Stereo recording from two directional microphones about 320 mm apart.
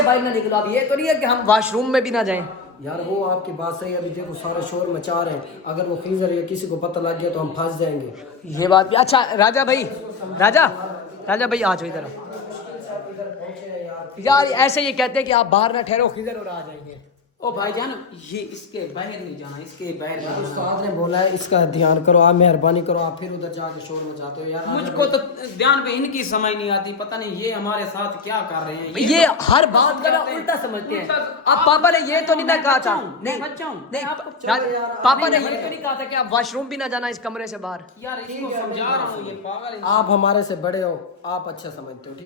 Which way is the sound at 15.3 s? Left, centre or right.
Centre.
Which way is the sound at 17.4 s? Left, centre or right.
Centre.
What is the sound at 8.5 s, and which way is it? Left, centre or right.
A man's voice, centre.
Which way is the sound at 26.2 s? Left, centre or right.
Left.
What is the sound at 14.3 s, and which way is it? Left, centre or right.
A man's voice, centre.